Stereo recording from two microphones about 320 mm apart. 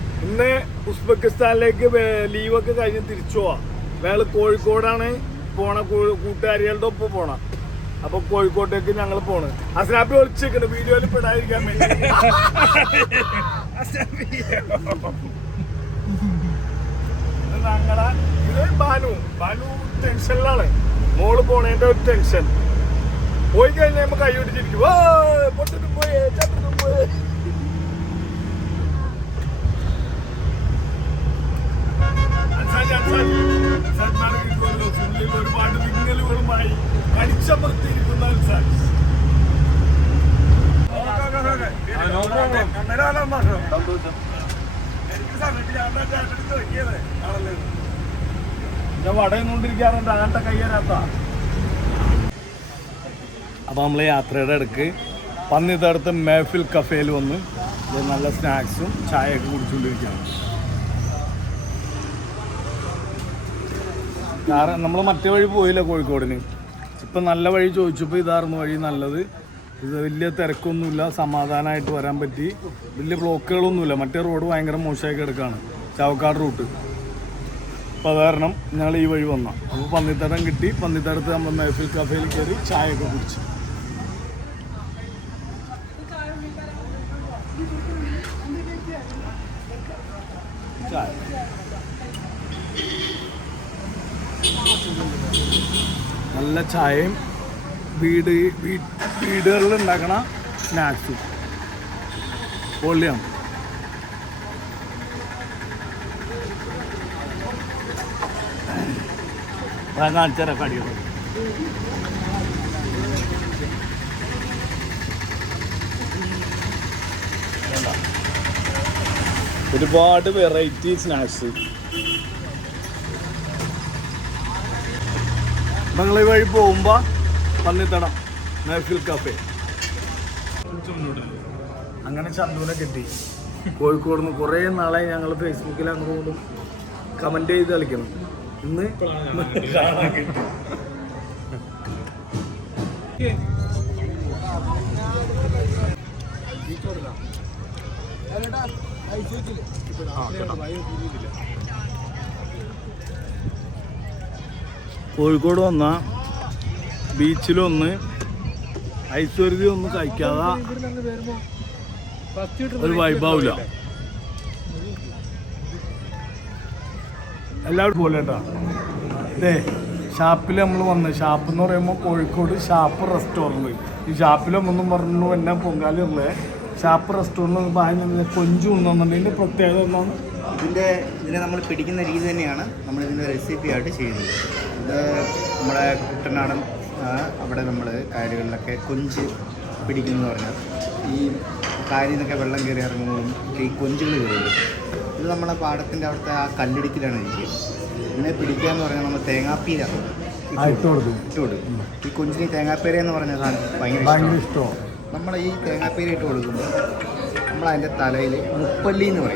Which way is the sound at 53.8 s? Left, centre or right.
Centre.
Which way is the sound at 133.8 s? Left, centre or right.
Centre.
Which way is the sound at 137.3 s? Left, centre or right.
Centre.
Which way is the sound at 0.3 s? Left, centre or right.
Centre.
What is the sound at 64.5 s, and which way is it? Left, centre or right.
Speech, centre.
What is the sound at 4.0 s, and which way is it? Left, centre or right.
Speech, centre.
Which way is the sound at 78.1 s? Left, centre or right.
Centre.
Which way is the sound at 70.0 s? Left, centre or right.
Centre.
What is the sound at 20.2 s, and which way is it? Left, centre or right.
Speech, centre.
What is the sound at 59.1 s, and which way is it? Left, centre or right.
Speech, centre.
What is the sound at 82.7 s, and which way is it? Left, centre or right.
Speech, centre.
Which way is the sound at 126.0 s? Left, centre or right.
Centre.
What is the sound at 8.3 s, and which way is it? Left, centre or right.
Speech, centre.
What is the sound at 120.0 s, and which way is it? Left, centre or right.
Speech, centre.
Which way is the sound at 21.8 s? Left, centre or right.
Centre.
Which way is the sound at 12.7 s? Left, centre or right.
Right.